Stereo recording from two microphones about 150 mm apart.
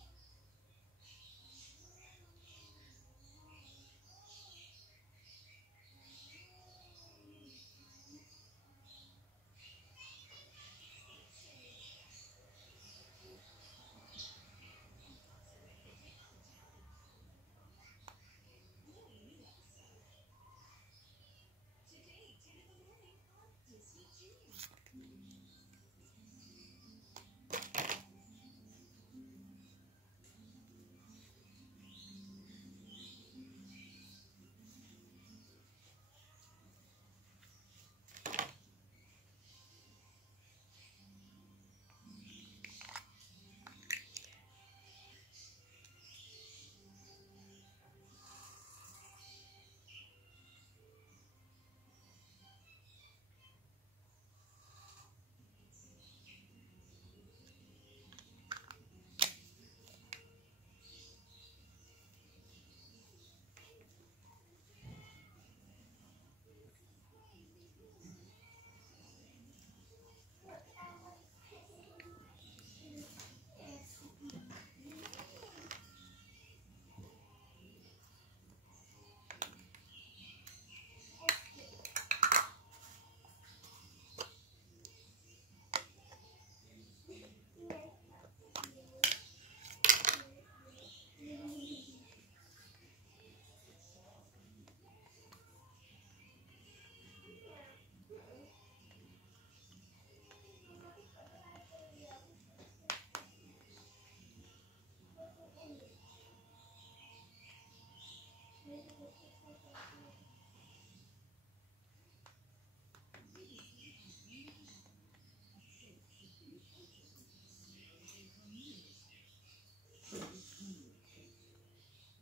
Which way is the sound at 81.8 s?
60° right (ahead or behind).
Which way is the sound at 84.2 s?
50° right (ahead or behind).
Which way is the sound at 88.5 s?
50° right (ahead or behind).